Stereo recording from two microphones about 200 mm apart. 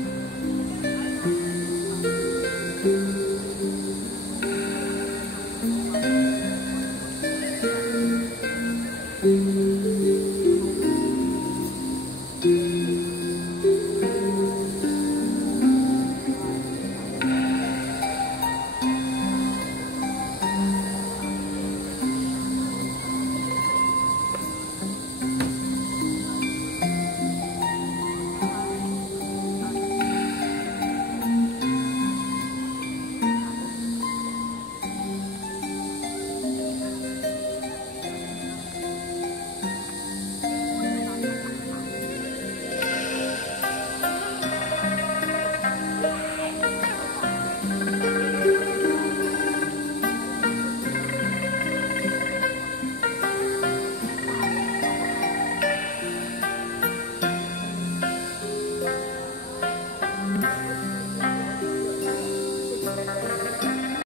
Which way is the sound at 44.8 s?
40° left (ahead or behind).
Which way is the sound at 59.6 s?
40° left (ahead or behind).